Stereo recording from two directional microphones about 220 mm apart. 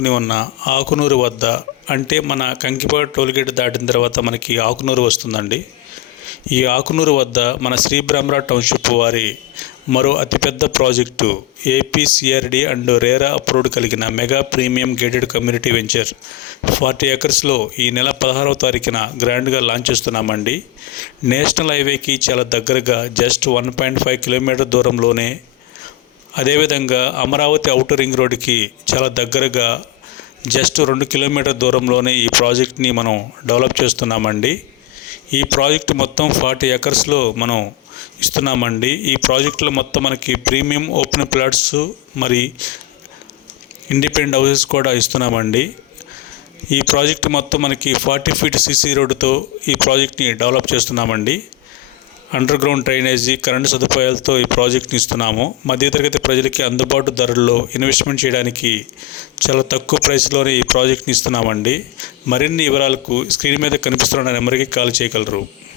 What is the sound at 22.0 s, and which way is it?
A man's voice, 40° left (ahead or behind).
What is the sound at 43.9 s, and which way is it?
A man's voice, 45° left (ahead or behind).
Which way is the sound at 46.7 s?
40° left (ahead or behind).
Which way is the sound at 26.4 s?
40° left (ahead or behind).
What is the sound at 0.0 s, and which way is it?
Speech, 45° left (ahead or behind).